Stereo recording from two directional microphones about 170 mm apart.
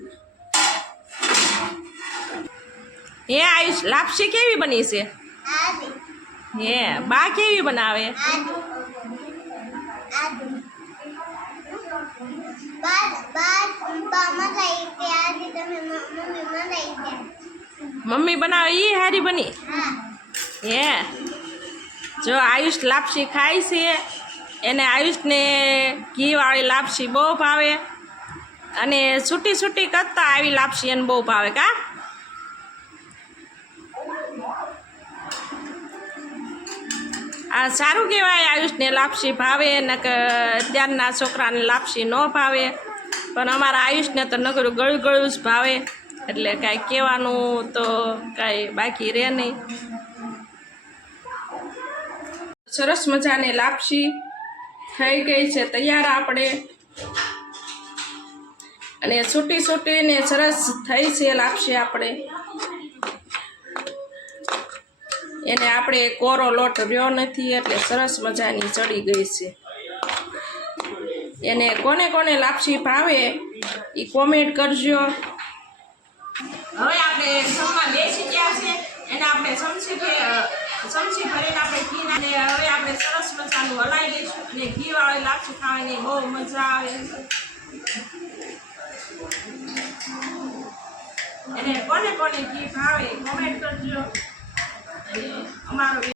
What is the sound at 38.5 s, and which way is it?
Speech, centre (ahead or behind).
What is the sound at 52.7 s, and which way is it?
Speech, centre (ahead or behind).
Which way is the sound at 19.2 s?
Centre (ahead or behind).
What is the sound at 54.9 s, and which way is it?
A woman's voice, 10° left (ahead or behind).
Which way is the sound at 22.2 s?
Centre (ahead or behind).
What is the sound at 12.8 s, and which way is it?
A child's voice, 5° right (ahead or behind).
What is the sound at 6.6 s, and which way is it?
A woman's voice, 5° right (ahead or behind).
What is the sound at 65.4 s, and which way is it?
Speech, 20° left (ahead or behind).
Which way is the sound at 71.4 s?
25° left (ahead or behind).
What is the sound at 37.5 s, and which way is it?
A woman's voice, centre (ahead or behind).